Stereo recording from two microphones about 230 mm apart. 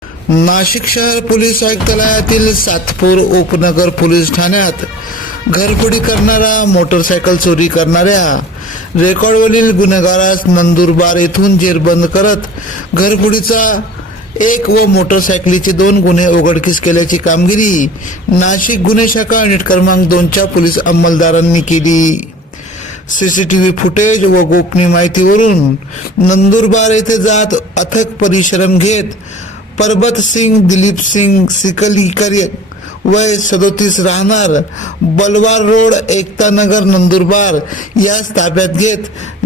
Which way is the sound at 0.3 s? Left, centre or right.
Left.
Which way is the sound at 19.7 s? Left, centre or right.
Left.